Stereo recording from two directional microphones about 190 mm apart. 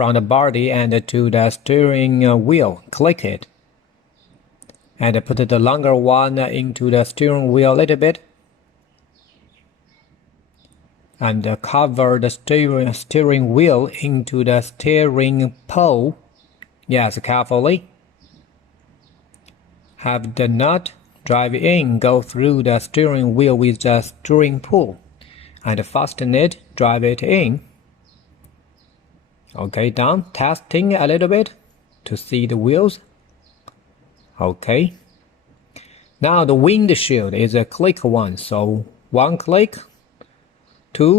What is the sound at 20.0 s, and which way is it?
Speech, 35° left (ahead or behind).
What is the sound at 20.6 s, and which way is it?
Speech, 35° left (ahead or behind).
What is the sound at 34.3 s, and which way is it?
Speech, 35° left (ahead or behind).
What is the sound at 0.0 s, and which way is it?
Speech, 35° left (ahead or behind).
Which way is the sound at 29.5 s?
30° left (ahead or behind).